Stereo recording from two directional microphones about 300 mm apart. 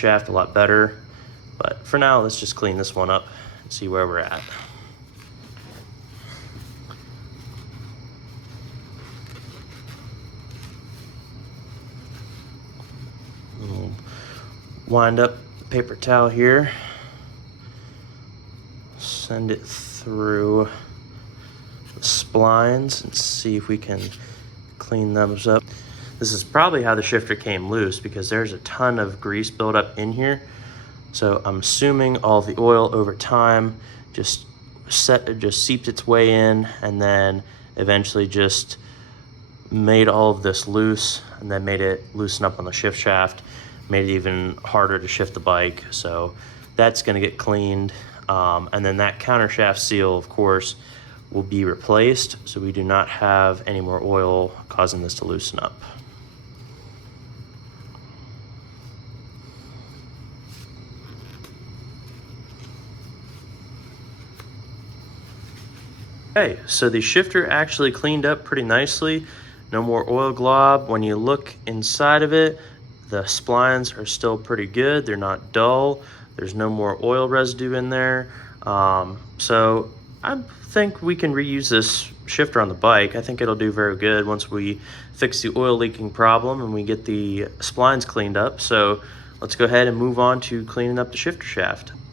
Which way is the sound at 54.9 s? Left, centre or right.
Right.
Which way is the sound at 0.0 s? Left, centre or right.
Right.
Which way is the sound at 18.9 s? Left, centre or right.
Right.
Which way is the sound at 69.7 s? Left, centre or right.
Centre.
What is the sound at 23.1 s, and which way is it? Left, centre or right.
Speech, right.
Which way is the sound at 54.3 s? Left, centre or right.
Right.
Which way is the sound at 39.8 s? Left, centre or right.
Right.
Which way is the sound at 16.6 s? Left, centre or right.
Right.